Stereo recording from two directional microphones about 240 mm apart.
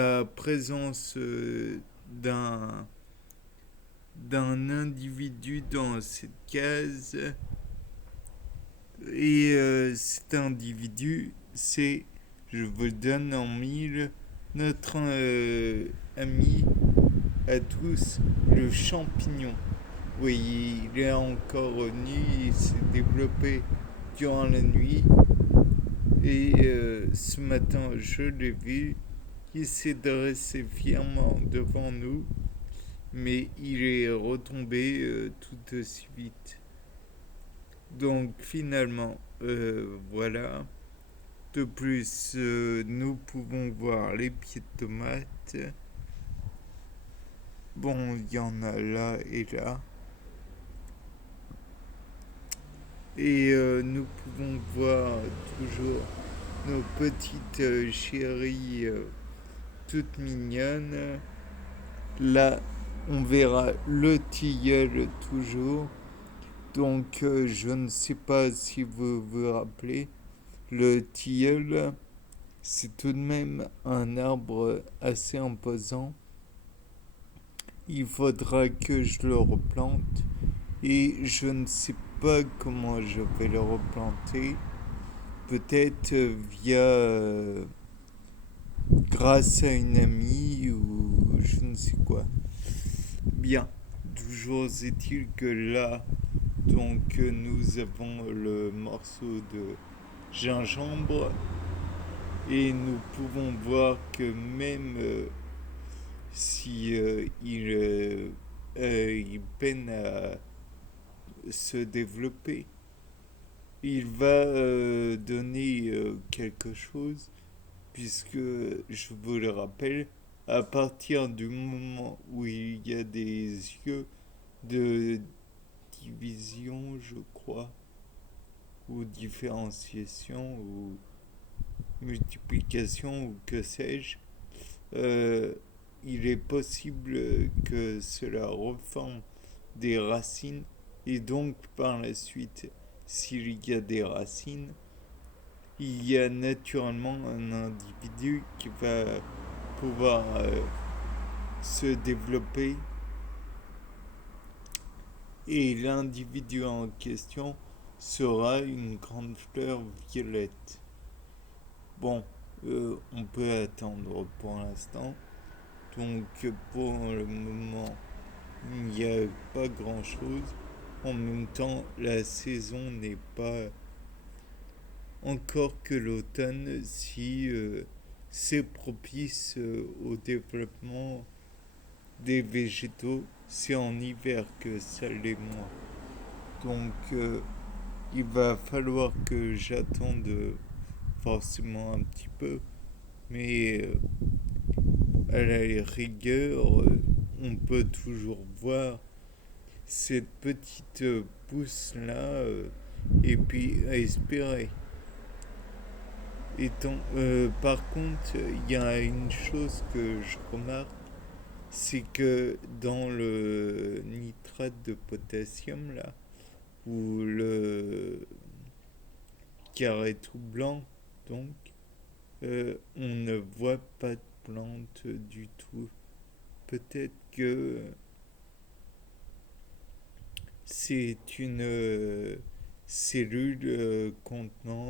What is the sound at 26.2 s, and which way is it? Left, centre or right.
Speech, left.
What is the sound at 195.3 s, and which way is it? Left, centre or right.
Speech, left.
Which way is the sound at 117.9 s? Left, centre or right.
Left.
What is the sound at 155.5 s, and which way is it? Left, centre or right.
Speech, left.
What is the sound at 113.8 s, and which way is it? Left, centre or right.
Speech, left.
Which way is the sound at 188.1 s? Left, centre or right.
Centre.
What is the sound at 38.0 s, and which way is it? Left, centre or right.
Speech, left.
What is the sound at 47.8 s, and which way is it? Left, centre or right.
Speech, left.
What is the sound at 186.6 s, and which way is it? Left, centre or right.
Speech, centre.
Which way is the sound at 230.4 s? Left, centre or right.
Left.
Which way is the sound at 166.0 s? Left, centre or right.
Left.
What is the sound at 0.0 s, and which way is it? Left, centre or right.
Speech, left.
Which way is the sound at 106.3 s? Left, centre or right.
Left.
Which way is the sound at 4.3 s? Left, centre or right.
Left.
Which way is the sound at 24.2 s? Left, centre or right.
Left.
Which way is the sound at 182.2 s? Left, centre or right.
Left.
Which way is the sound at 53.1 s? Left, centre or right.
Left.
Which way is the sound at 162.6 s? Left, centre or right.
Left.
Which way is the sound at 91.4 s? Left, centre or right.
Left.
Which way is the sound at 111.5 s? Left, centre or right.
Left.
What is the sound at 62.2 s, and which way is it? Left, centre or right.
Speech, left.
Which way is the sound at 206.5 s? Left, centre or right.
Left.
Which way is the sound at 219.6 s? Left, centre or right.
Left.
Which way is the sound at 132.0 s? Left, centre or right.
Left.